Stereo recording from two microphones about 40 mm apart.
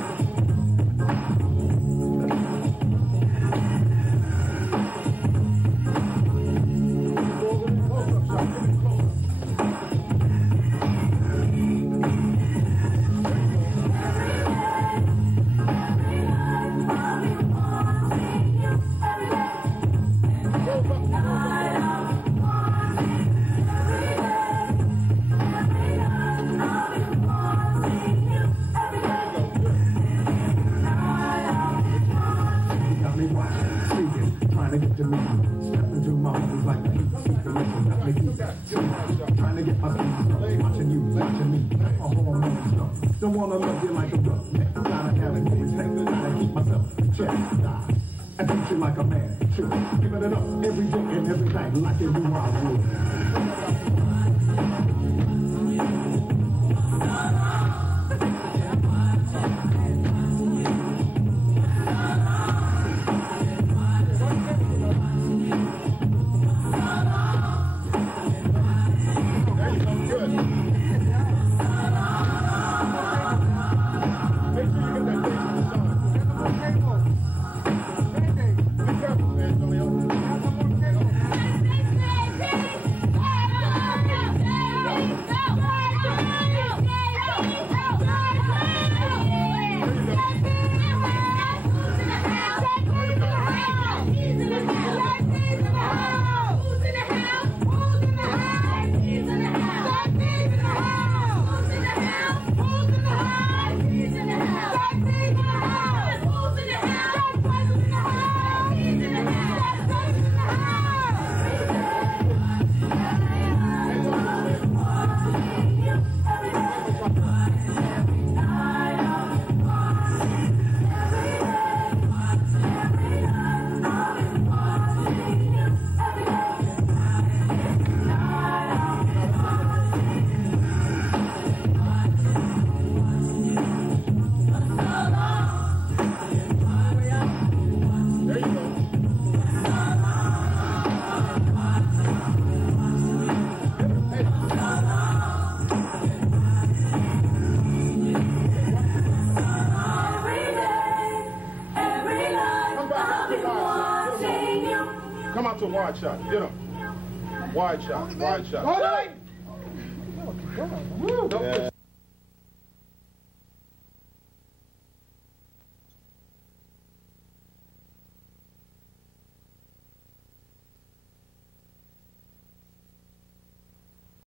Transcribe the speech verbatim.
Trying to get to me, step into my homes like a heat, see the mission, got me keep trying to get my feet up, watching you, watching me, a hormone stuff. Don't wanna love you like a roughneck, gotta have it in respect, gotta keep myself checked. I treat you like a man, sure, giving it up every day and every night, like you do I would. Come out to a wide shot. Get him. Wide shot. Wide shot. All right. Oh, God. Yeah.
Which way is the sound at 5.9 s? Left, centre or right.
Right.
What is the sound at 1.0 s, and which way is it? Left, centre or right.
Music, right.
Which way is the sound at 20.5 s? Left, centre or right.
Right.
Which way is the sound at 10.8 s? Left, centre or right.
Right.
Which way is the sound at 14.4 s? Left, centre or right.
Right.